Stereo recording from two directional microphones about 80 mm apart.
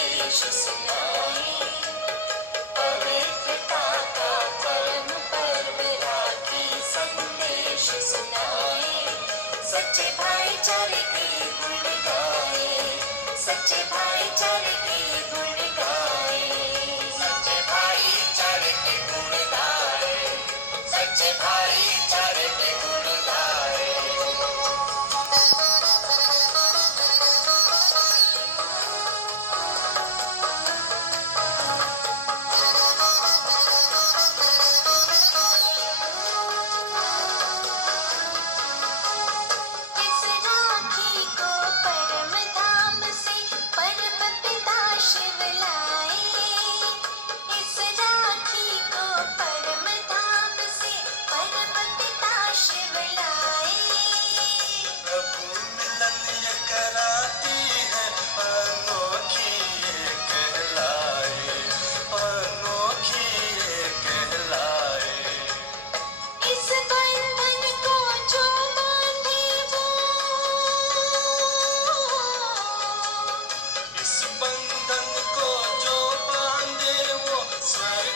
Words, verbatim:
सच्चे भाईचारे के गुण गाए, सच्चे भाईचारे के गुण गाए, सच्चे भाईचारे के गुण गाए, सच्चे भाईचारे के गुण गाए।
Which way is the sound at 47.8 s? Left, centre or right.
Left.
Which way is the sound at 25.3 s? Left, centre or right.
Left.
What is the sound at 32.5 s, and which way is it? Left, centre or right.
Music, left.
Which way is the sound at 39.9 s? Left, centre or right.
Left.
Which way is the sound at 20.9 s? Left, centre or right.
Left.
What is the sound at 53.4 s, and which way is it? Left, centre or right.
Music, left.